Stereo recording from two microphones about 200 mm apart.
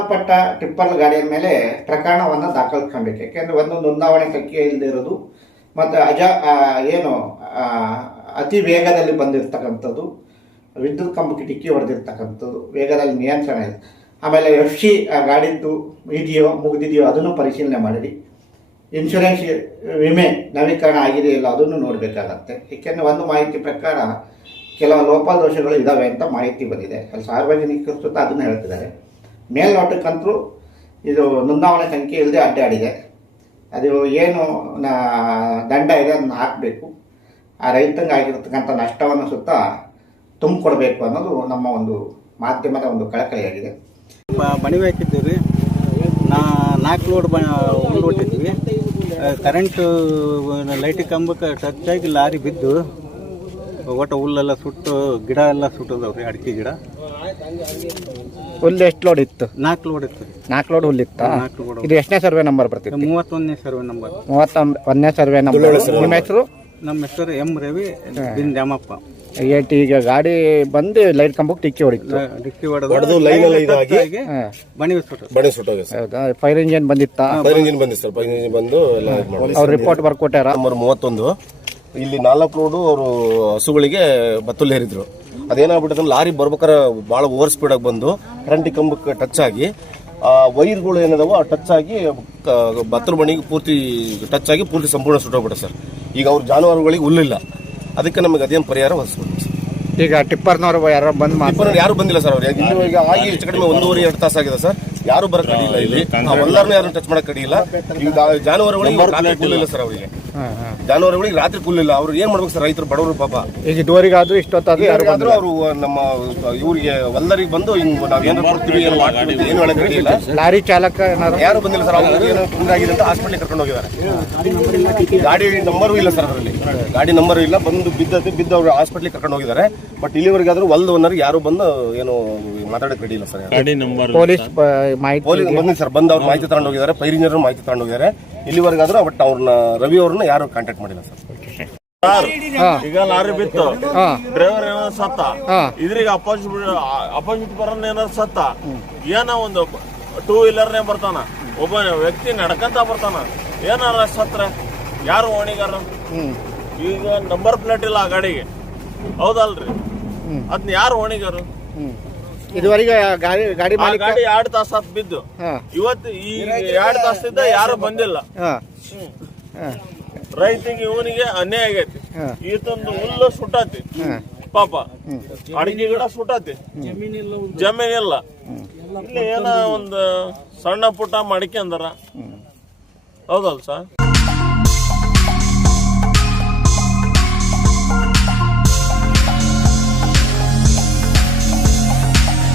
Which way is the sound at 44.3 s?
5° right (ahead or behind).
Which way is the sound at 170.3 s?
10° right (ahead or behind).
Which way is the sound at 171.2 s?
Centre (ahead or behind).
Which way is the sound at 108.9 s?
50° left (ahead or behind).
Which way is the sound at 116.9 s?
Centre (ahead or behind).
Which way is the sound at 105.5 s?
55° left (ahead or behind).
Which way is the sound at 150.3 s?
Centre (ahead or behind).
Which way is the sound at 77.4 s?
45° right (ahead or behind).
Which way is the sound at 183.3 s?
Centre (ahead or behind).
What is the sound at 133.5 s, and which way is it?
Speech, 55° left (ahead or behind).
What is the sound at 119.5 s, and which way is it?
Speech, centre (ahead or behind).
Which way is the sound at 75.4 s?
45° right (ahead or behind).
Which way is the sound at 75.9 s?
Centre (ahead or behind).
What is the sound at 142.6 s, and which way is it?
A man's voice, 5° left (ahead or behind).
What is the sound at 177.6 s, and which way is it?
Speech, centre (ahead or behind).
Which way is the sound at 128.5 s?
Centre (ahead or behind).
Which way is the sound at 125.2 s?
5° right (ahead or behind).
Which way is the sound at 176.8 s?
65° right (ahead or behind).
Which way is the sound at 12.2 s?
Centre (ahead or behind).